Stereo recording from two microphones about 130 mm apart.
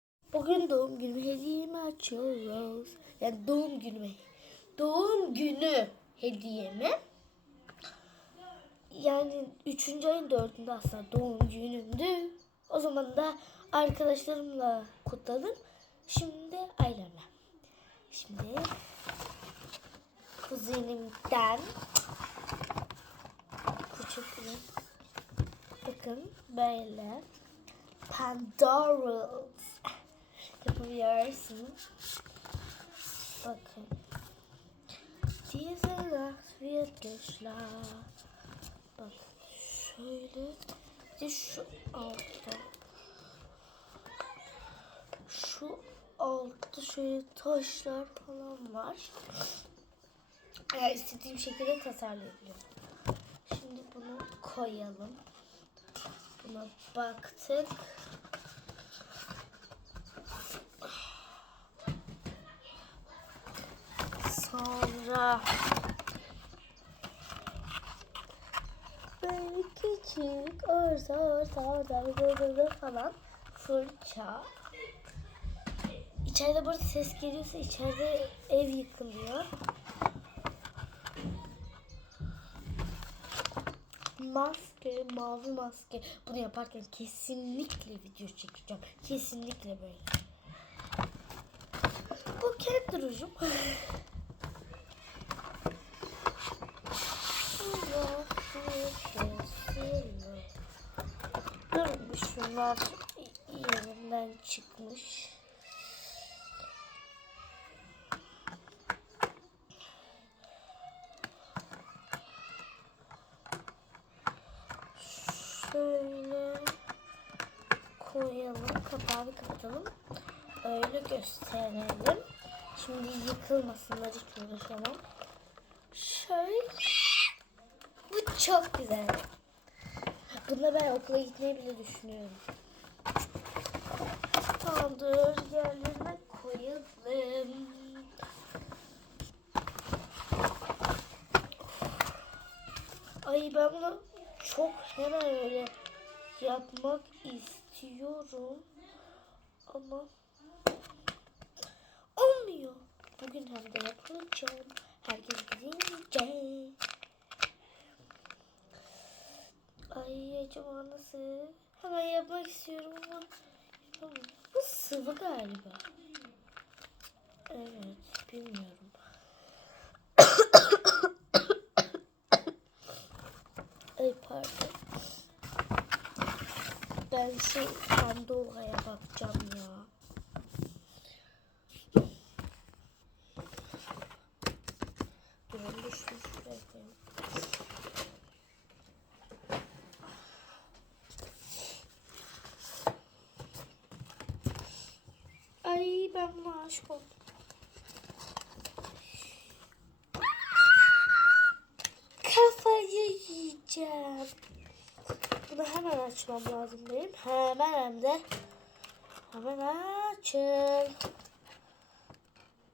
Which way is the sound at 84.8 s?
5° right (ahead or behind).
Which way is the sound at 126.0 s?
10° right (ahead or behind).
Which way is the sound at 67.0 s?
5° right (ahead or behind).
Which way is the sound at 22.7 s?
10° left (ahead or behind).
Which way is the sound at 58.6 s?
10° left (ahead or behind).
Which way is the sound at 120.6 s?
15° right (ahead or behind).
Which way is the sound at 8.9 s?
10° right (ahead or behind).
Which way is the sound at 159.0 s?
10° right (ahead or behind).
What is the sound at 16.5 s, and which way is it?
Child singing, 10° right (ahead or behind).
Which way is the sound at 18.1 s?
15° right (ahead or behind).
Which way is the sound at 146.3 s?
10° right (ahead or behind).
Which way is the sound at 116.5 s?
15° left (ahead or behind).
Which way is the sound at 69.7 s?
25° right (ahead or behind).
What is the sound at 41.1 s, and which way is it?
A woman's voice, 5° right (ahead or behind).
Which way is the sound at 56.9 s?
5° right (ahead or behind).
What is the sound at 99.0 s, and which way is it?
Music, 20° left (ahead or behind).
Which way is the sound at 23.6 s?
20° left (ahead or behind).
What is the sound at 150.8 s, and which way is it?
Chop, 10° left (ahead or behind).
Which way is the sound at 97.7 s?
5° left (ahead or behind).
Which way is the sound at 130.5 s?
15° right (ahead or behind).